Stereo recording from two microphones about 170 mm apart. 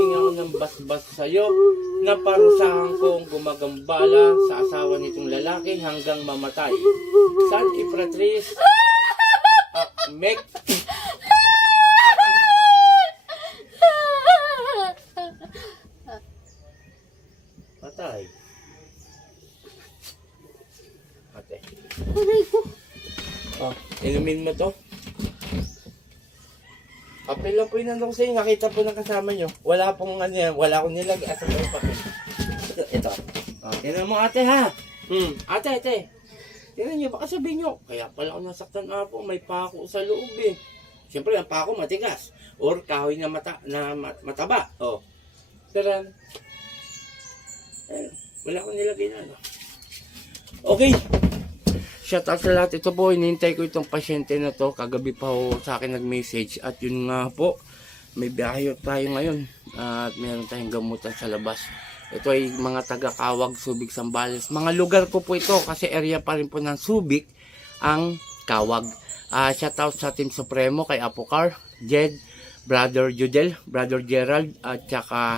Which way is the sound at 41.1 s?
45° right (ahead or behind).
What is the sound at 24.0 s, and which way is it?
Speech, 65° right (ahead or behind).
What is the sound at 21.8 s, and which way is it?
Pigeon, 10° left (ahead or behind).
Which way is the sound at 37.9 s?
40° right (ahead or behind).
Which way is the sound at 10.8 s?
10° left (ahead or behind).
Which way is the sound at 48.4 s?
45° right (ahead or behind).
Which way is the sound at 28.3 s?
25° right (ahead or behind).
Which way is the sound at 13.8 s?
10° left (ahead or behind).